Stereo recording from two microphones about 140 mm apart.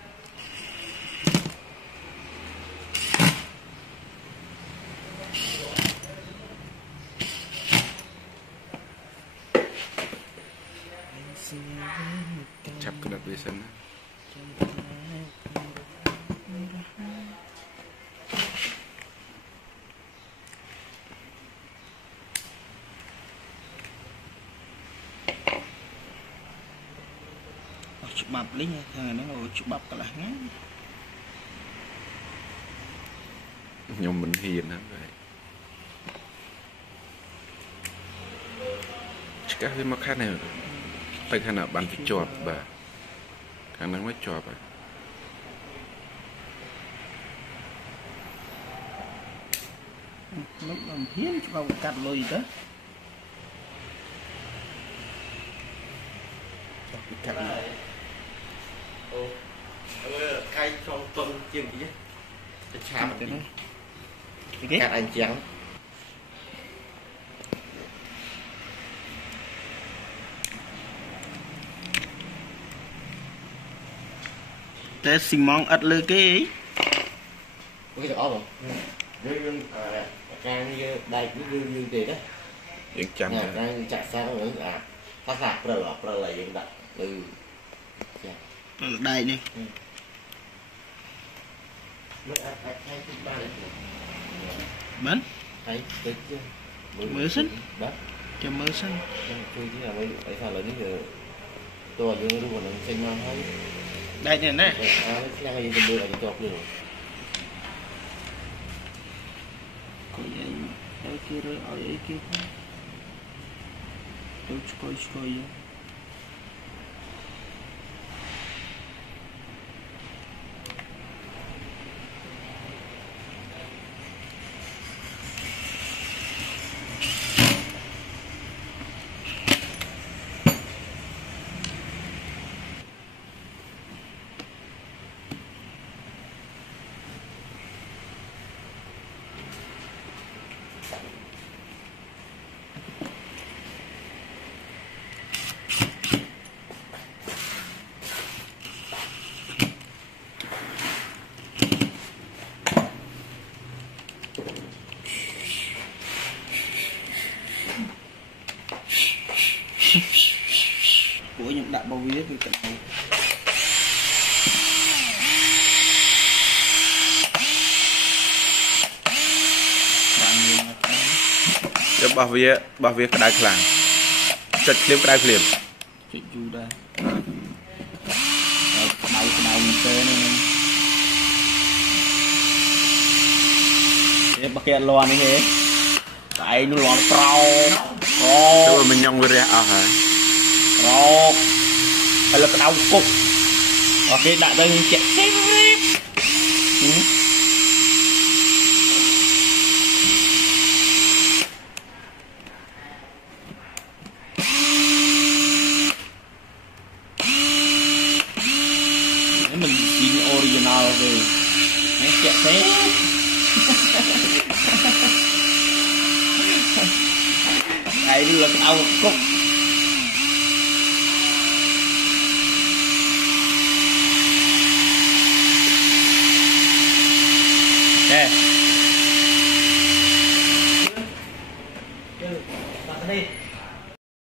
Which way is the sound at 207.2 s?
15° right (ahead or behind).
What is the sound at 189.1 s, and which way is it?
Speech, 30° left (ahead or behind).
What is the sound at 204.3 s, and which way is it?
Drill, 20° right (ahead or behind).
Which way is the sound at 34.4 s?
5° left (ahead or behind).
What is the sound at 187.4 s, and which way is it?
Drill, 15° right (ahead or behind).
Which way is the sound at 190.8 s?
15° right (ahead or behind).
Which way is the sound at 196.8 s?
25° right (ahead or behind).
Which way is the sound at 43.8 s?
5° left (ahead or behind).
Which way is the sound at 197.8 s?
25° right (ahead or behind).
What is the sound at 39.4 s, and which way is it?
A man's voice, 5° left (ahead or behind).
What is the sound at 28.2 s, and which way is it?
Speech, 45° right (ahead or behind).